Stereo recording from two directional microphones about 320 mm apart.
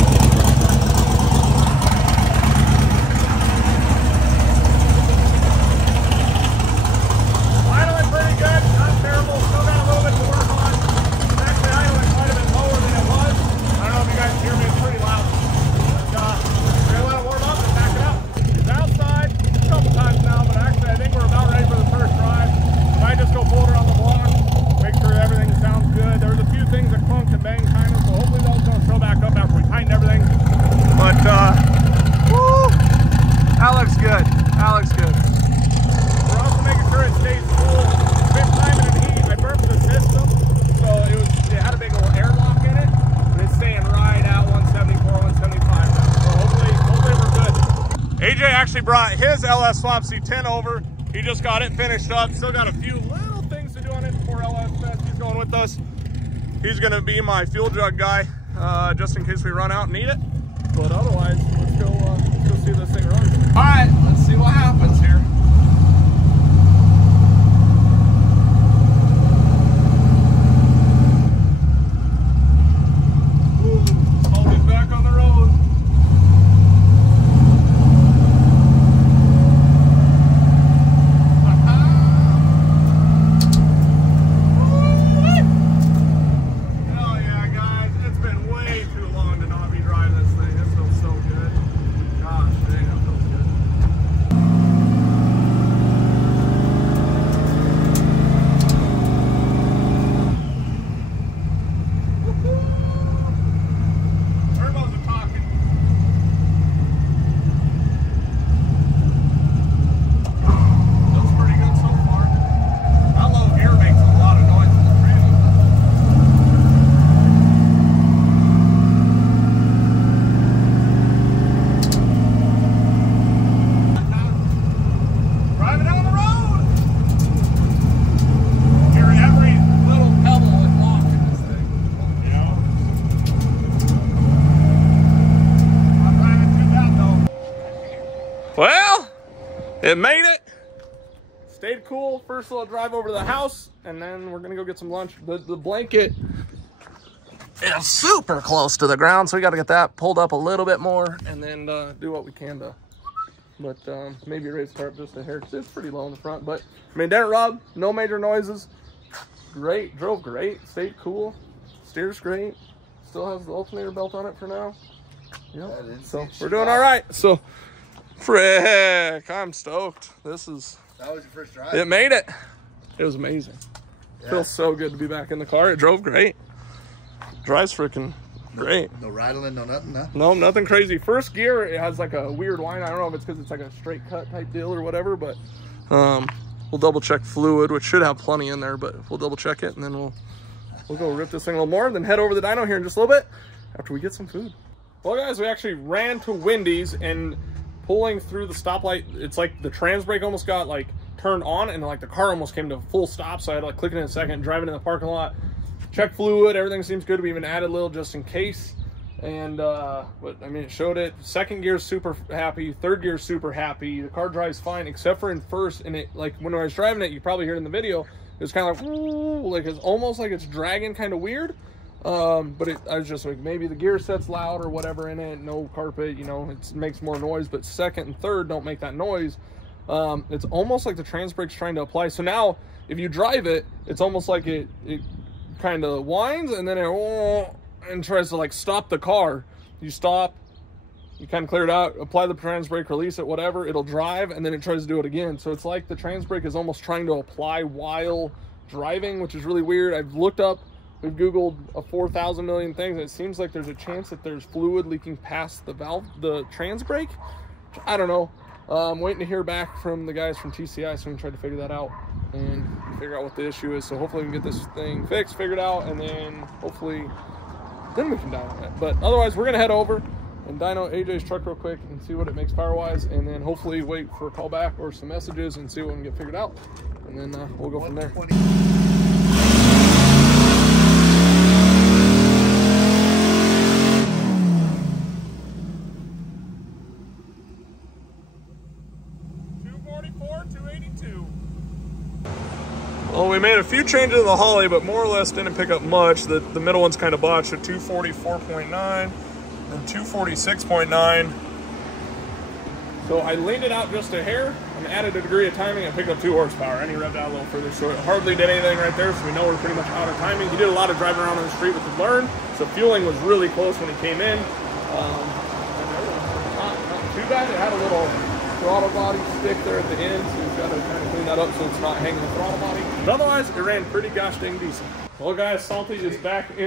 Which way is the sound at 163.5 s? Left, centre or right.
Centre.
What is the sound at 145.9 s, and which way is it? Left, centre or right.
Speech, right.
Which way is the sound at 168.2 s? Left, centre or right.
Centre.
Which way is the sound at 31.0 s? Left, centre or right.
Centre.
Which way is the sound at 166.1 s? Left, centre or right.
Centre.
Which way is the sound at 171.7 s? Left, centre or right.
Centre.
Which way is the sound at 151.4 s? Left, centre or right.
Right.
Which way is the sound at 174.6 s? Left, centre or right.
Centre.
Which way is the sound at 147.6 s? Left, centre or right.
Centre.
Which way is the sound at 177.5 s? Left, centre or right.
Centre.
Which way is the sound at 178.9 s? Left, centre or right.
Left.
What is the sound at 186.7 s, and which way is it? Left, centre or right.
Speech, centre.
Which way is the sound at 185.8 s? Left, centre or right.
Right.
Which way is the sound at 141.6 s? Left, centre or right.
Centre.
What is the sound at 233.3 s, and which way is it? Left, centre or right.
Speech, centre.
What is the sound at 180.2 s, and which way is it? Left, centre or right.
Speech, right.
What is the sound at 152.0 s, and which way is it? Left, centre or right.
Speech, centre.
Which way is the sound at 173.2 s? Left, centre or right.
Right.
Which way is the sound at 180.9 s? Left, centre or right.
Centre.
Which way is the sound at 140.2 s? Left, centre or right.
Centre.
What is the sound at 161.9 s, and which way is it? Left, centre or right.
Speech, centre.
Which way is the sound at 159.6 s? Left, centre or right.
Centre.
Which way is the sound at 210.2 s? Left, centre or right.
Centre.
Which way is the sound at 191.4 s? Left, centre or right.
Centre.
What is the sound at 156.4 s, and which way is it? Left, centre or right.
Speech, centre.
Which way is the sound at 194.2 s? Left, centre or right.
Centre.